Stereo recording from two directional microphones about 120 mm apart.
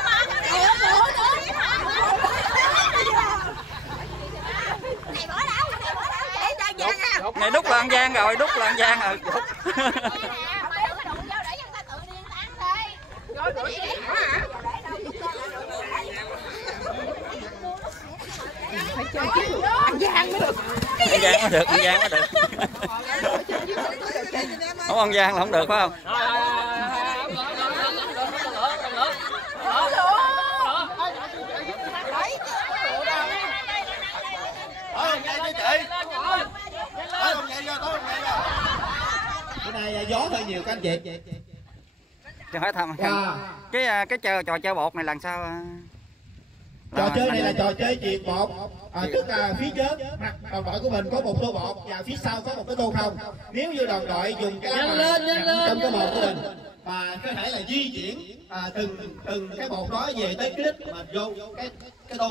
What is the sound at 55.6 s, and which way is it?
Speech, 55° right (ahead or behind).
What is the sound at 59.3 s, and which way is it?
Speech, 50° right (ahead or behind).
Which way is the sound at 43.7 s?
Centre (ahead or behind).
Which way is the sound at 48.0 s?
70° right (ahead or behind).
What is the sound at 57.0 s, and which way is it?
Speech, centre (ahead or behind).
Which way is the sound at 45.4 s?
25° left (ahead or behind).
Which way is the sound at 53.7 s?
65° right (ahead or behind).